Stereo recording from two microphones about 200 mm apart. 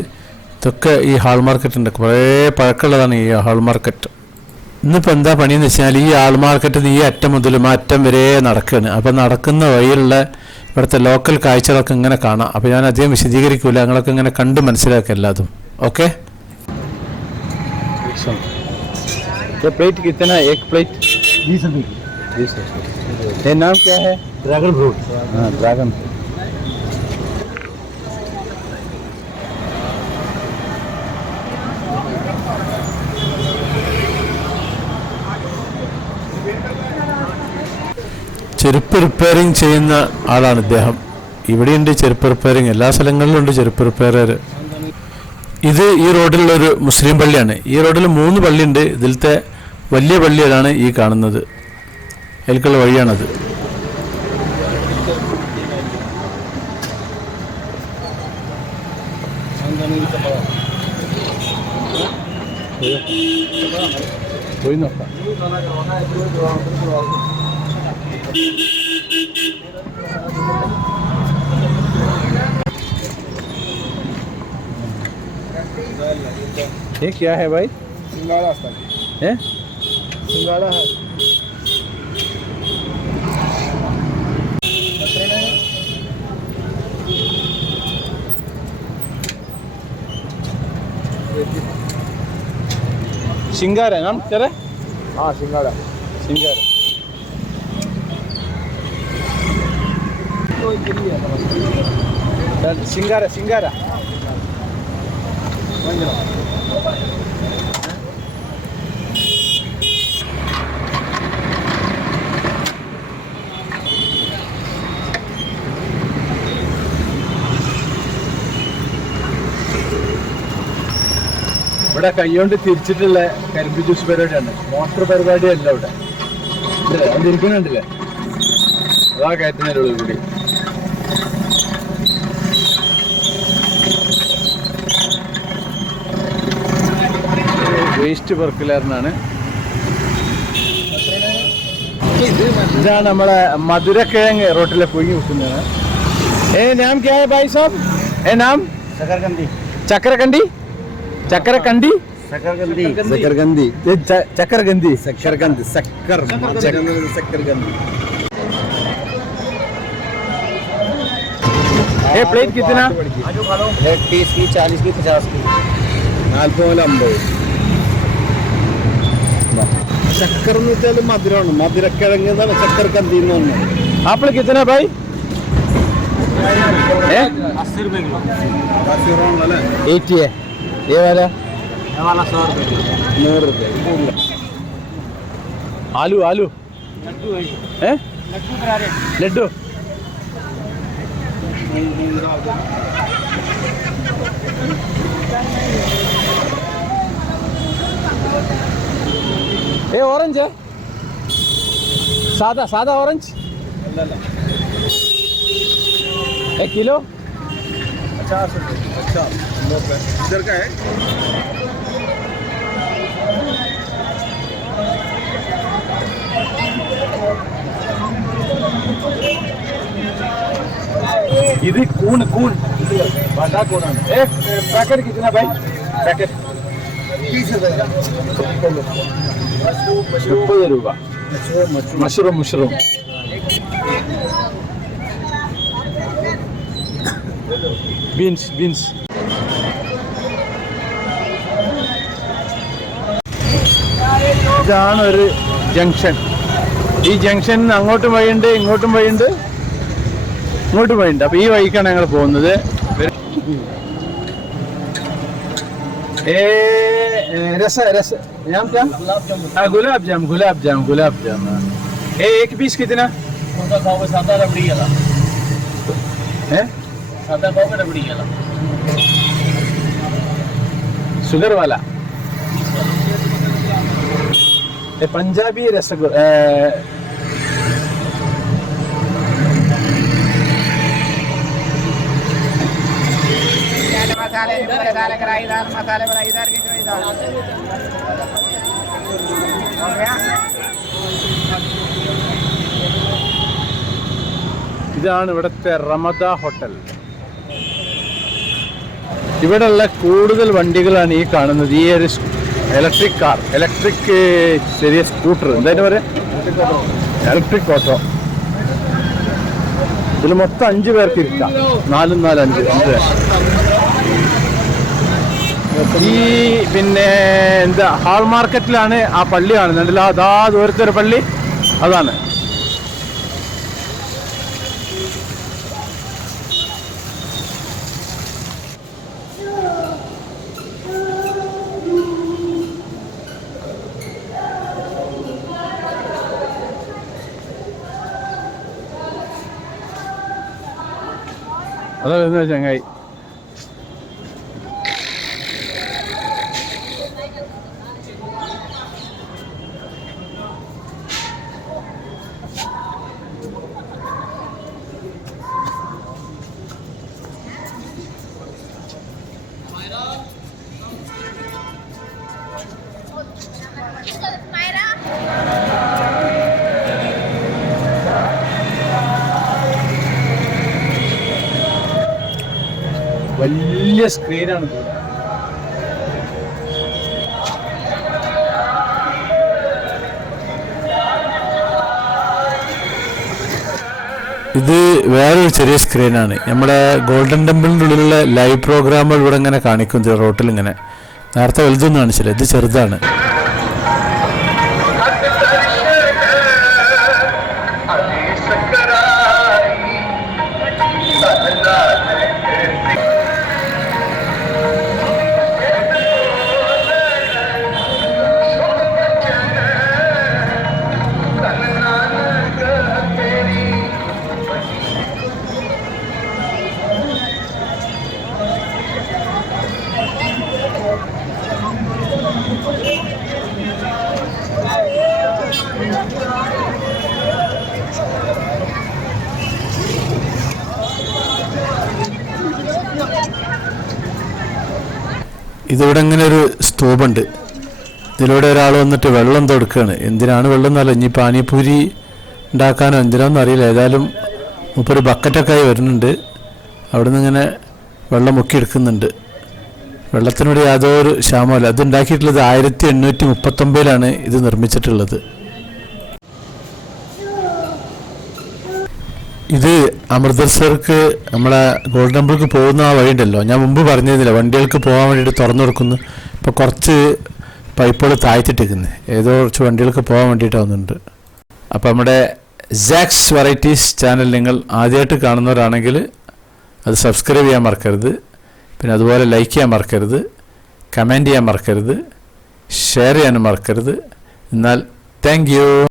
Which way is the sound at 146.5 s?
50° left (ahead or behind).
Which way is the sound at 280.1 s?
55° left (ahead or behind).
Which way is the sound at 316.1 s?
Centre (ahead or behind).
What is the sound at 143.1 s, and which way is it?
A man's voice, 20° left (ahead or behind).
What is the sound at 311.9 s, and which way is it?
Vehicle, centre (ahead or behind).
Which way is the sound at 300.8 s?
Centre (ahead or behind).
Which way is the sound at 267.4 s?
Centre (ahead or behind).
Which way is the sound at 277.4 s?
55° left (ahead or behind).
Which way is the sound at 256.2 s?
5° right (ahead or behind).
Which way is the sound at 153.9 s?
10° left (ahead or behind).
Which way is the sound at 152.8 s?
50° left (ahead or behind).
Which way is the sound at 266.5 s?
15° right (ahead or behind).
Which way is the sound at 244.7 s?
15° left (ahead or behind).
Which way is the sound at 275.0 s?
10° left (ahead or behind).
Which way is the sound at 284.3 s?
Centre (ahead or behind).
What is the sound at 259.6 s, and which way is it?
A man's voice, 10° right (ahead or behind).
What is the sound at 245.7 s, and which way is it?
Speech, centre (ahead or behind).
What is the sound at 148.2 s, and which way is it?
A man's voice, centre (ahead or behind).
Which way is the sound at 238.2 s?
10° left (ahead or behind).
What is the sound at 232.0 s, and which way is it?
Speech, centre (ahead or behind).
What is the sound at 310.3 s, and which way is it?
Speech, 10° left (ahead or behind).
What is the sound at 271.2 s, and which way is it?
Speech, 5° left (ahead or behind).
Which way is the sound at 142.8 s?
35° left (ahead or behind).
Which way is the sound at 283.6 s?
55° left (ahead or behind).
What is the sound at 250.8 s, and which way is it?
Speech, 10° left (ahead or behind).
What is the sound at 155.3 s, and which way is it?
A man's voice, 55° left (ahead or behind).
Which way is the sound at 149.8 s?
Centre (ahead or behind).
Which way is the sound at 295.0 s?
Centre (ahead or behind).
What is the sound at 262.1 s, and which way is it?
A man's voice, centre (ahead or behind).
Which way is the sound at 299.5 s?
Centre (ahead or behind).